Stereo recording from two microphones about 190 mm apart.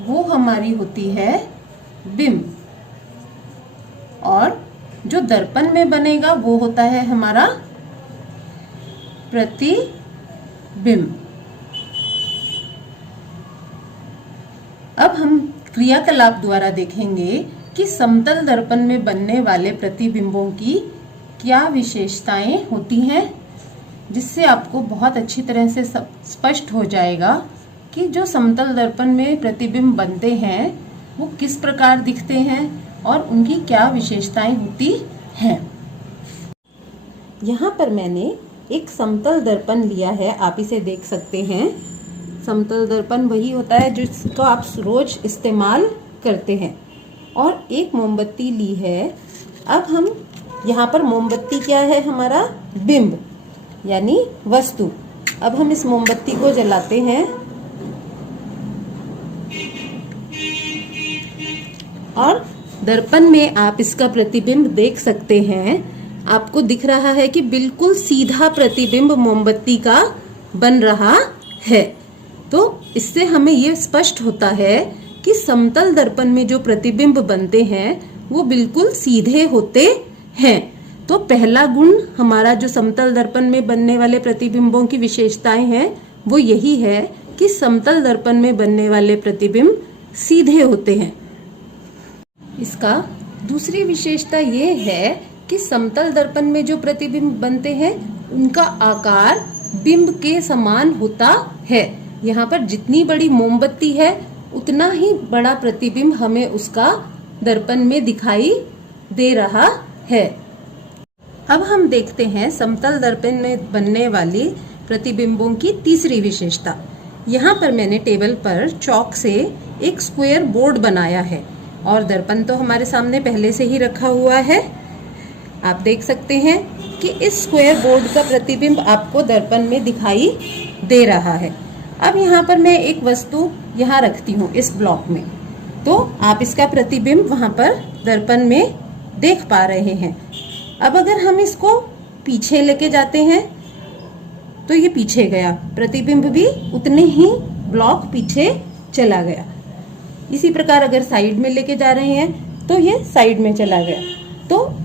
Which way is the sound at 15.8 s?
65° right (ahead or behind).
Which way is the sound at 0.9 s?
60° right (ahead or behind).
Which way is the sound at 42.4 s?
25° right (ahead or behind).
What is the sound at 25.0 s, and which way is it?
A woman's voice, 65° right (ahead or behind).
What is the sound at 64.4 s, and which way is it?
A woman's voice, 30° right (ahead or behind).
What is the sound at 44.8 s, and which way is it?
A woman's voice, 40° right (ahead or behind).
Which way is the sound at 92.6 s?
45° right (ahead or behind).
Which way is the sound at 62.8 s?
50° right (ahead or behind).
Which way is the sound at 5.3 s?
65° right (ahead or behind).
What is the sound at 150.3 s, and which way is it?
A woman's voice, 45° right (ahead or behind).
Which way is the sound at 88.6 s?
65° right (ahead or behind).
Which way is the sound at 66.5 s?
45° right (ahead or behind).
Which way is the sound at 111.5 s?
55° right (ahead or behind).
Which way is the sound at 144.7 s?
50° right (ahead or behind).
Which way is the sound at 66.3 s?
40° right (ahead or behind).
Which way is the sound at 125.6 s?
55° right (ahead or behind).